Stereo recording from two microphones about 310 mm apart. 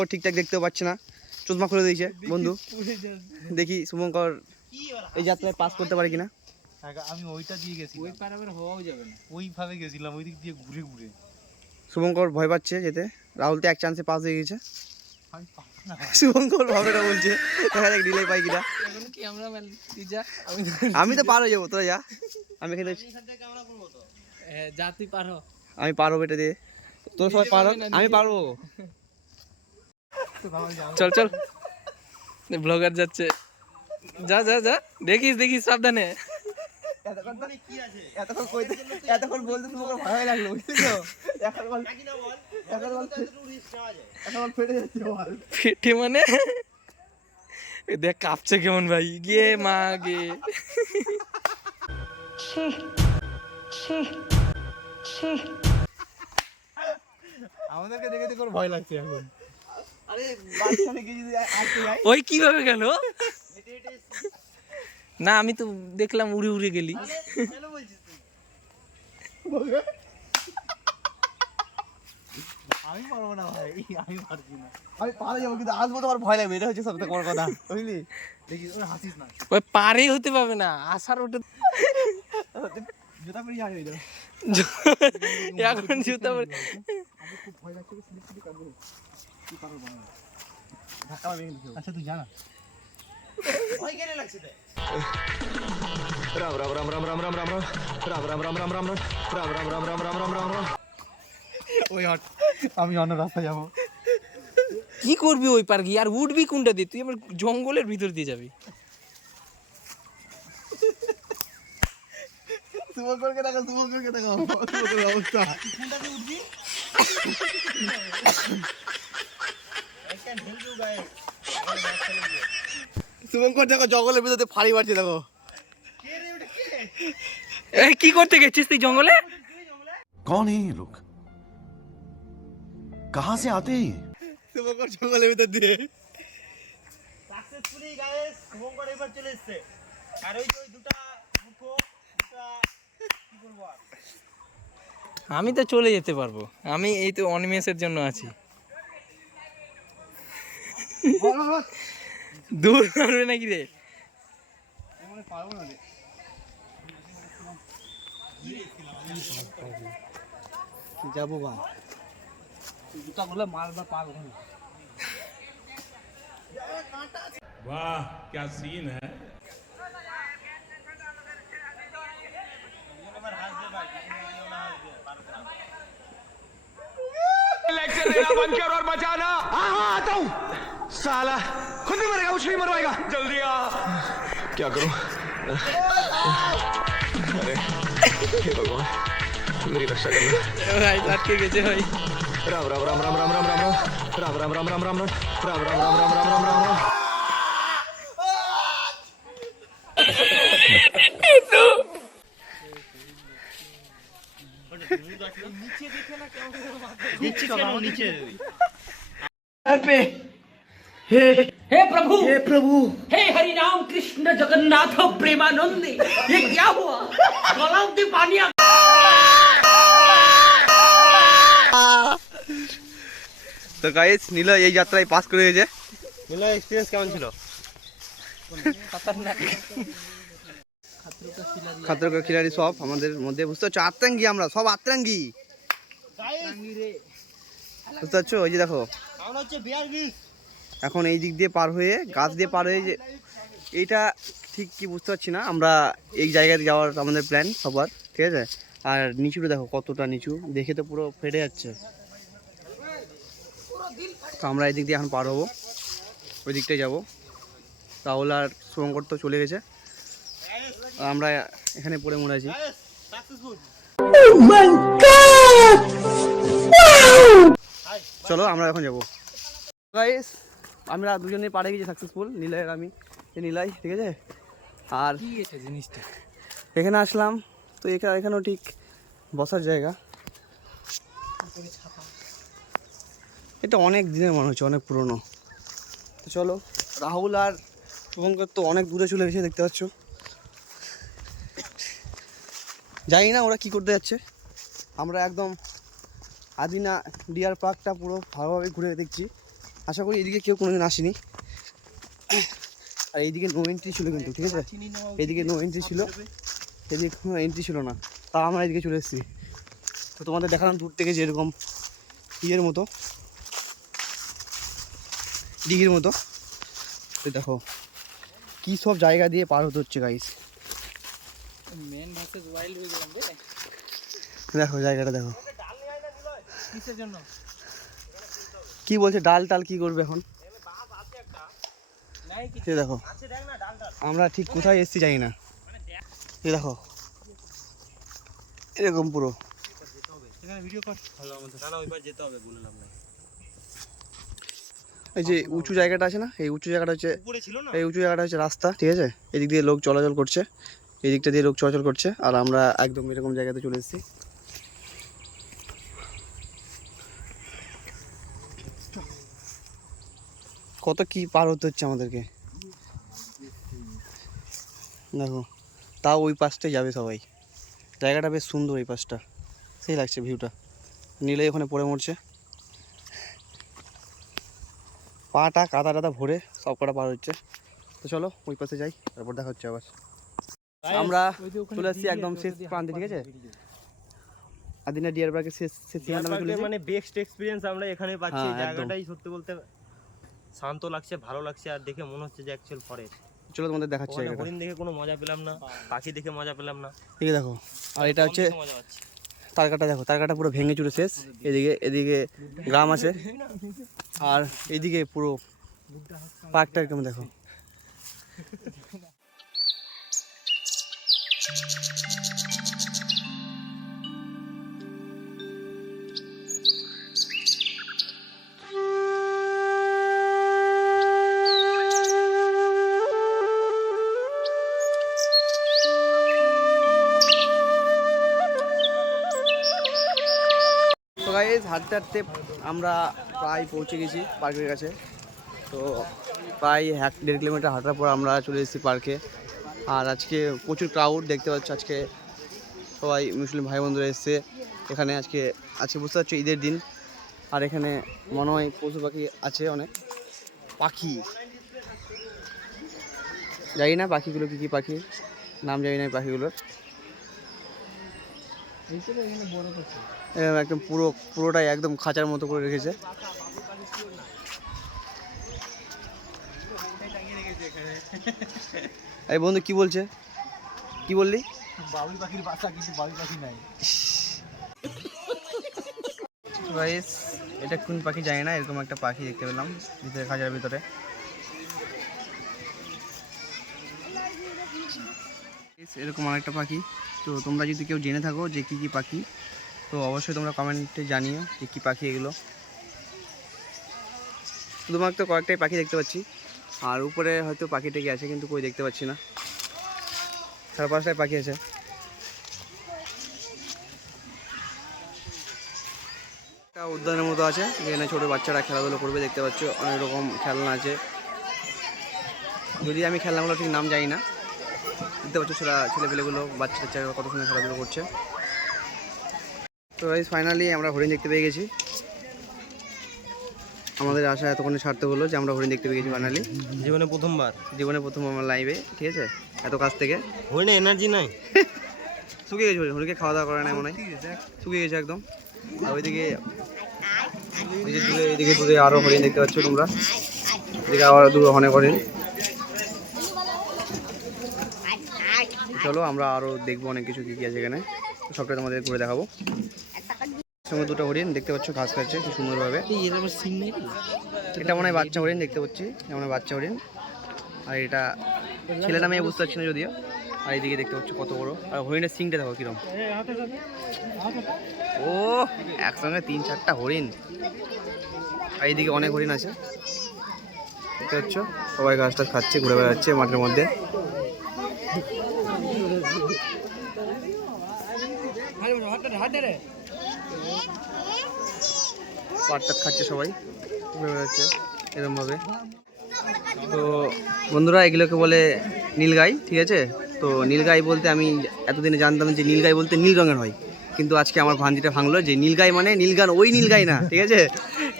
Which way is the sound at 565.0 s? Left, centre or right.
Centre.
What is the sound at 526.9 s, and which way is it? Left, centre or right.
Speech, right.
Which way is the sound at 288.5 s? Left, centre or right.
Centre.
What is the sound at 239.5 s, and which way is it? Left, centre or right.
Speech, centre.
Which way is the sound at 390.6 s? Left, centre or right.
Centre.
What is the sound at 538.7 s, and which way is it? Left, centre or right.
Speech, centre.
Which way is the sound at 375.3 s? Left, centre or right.
Centre.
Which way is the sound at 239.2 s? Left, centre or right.
Centre.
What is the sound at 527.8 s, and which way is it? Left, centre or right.
Speech, centre.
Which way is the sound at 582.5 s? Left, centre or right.
Centre.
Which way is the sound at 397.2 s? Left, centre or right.
Centre.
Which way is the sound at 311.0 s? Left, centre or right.
Centre.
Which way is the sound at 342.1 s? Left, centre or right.
Right.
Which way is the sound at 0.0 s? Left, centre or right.
Centre.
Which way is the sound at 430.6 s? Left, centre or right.
Centre.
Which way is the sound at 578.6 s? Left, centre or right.
Right.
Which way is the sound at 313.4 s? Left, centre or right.
Centre.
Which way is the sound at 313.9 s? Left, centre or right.
Centre.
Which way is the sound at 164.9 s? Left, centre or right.
Centre.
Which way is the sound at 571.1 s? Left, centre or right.
Centre.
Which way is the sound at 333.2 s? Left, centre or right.
Centre.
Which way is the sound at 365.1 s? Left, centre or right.
Centre.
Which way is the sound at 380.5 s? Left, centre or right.
Centre.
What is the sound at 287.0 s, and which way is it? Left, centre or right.
Speech, centre.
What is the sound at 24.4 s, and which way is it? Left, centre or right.
Speech, right.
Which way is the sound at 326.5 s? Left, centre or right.
Centre.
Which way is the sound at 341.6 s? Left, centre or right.
Centre.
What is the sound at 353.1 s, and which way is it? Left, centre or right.
A man's voice, centre.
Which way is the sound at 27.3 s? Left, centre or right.
Centre.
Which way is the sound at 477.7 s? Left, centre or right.
Centre.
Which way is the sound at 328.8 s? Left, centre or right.
Centre.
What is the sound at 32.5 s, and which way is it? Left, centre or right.
Speech, centre.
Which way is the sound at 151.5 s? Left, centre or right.
Centre.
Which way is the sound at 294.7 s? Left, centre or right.
Centre.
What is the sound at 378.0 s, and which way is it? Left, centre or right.
A man's voice, centre.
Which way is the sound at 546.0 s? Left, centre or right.
Centre.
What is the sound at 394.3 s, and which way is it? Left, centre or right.
Speech, centre.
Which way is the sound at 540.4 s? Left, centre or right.
Left.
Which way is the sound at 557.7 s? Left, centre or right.
Centre.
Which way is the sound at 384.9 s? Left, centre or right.
Centre.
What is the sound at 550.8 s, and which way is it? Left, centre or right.
Speech, centre.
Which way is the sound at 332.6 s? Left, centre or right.
Centre.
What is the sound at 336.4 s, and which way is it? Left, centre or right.
Speech, centre.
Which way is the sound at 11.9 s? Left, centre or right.
Centre.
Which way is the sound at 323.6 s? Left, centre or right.
Centre.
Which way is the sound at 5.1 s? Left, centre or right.
Centre.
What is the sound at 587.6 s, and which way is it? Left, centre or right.
Speech, centre.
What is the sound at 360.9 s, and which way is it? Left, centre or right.
A man's voice, centre.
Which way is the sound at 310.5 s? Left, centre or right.
Left.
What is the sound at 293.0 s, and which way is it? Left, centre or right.
Speech, centre.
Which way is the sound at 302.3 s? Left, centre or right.
Centre.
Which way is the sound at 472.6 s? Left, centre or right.
Centre.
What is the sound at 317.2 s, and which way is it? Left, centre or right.
Speech, centre.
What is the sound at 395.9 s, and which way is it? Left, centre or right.
Speech, centre.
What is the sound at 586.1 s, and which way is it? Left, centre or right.
Chatter, right.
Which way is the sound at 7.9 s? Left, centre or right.
Right.